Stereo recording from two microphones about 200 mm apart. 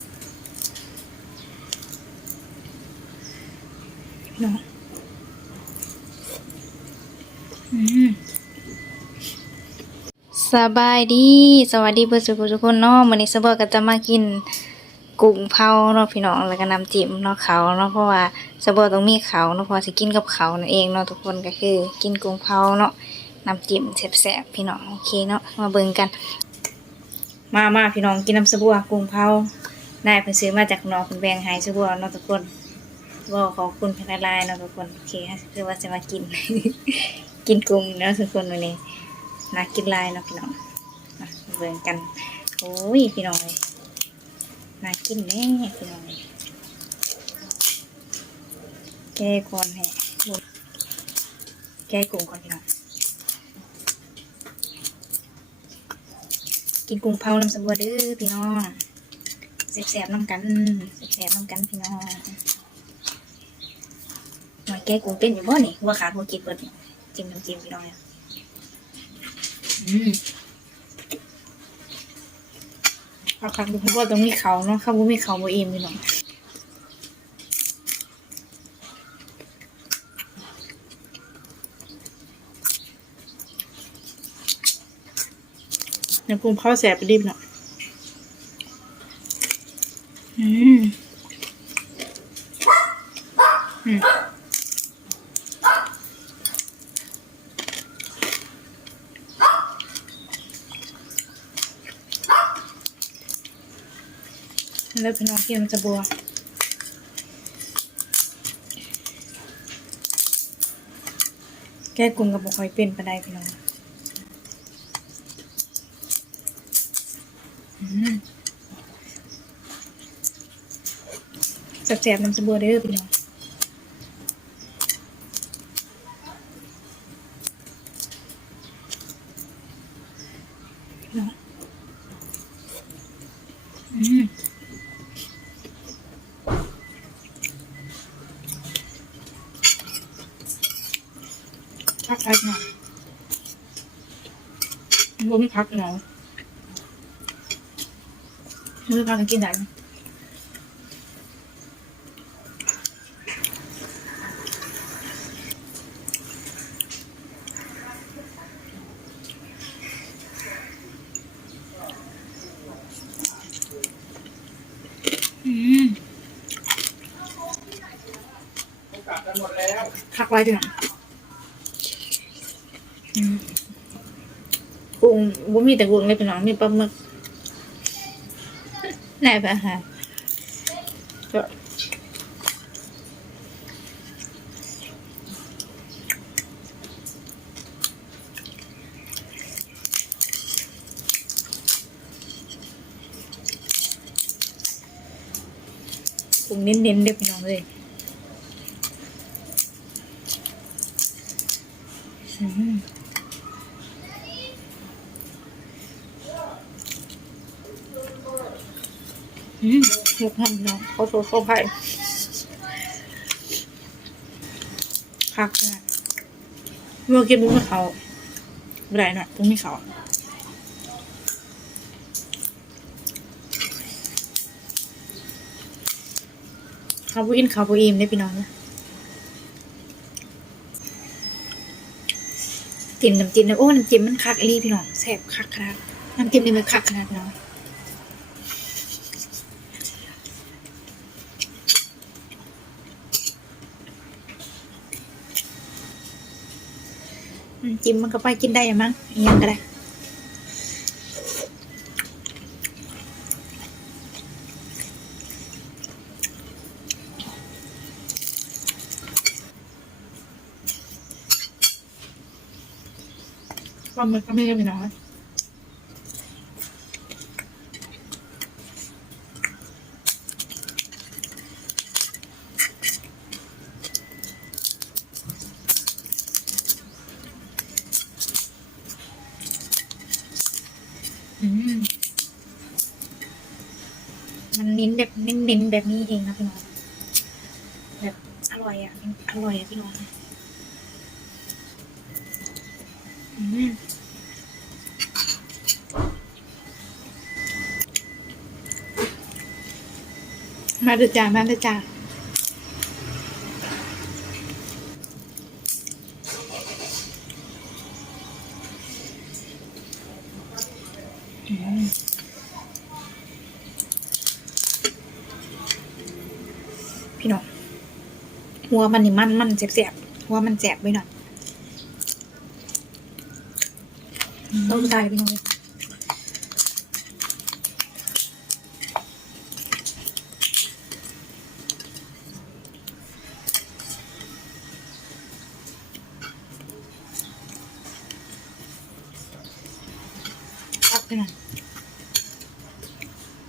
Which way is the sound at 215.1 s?
Centre (ahead or behind).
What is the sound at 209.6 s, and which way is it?
Speech, centre (ahead or behind).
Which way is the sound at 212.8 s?
Centre (ahead or behind).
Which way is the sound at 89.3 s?
Centre (ahead or behind).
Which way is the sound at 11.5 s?
15° left (ahead or behind).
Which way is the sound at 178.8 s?
Centre (ahead or behind).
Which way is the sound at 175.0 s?
5° left (ahead or behind).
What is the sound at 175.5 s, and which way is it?
Speech, 5° left (ahead or behind).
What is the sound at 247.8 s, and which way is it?
Speech, 10° left (ahead or behind).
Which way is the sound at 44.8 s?
5° left (ahead or behind).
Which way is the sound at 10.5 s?
15° left (ahead or behind).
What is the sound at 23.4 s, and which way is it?
A woman's voice, 15° left (ahead or behind).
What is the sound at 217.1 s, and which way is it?
Speech, centre (ahead or behind).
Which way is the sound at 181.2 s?
5° left (ahead or behind).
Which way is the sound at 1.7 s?
35° right (ahead or behind).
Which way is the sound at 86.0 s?
Centre (ahead or behind).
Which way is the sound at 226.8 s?
Centre (ahead or behind).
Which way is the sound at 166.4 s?
5° left (ahead or behind).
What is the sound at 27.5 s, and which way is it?
A woman's voice, centre (ahead or behind).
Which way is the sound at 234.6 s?
5° left (ahead or behind).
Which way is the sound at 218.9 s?
Centre (ahead or behind).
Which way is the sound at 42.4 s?
5° left (ahead or behind).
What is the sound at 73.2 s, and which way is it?
Speech, centre (ahead or behind).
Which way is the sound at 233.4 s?
15° left (ahead or behind).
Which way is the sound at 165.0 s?
Centre (ahead or behind).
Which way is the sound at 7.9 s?
Centre (ahead or behind).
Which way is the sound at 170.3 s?
Centre (ahead or behind).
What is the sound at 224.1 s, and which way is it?
Scissors, centre (ahead or behind).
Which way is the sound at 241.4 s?
Centre (ahead or behind).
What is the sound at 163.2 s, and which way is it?
Scissors, centre (ahead or behind).